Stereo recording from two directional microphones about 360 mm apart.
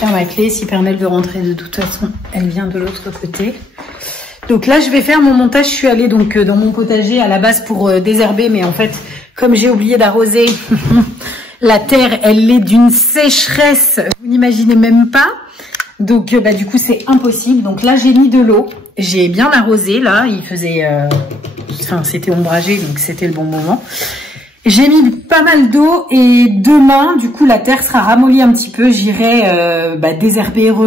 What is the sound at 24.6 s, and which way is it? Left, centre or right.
Speech, centre.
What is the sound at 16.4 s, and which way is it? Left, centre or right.
Speech, centre.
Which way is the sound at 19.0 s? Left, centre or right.
Centre.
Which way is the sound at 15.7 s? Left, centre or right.
Centre.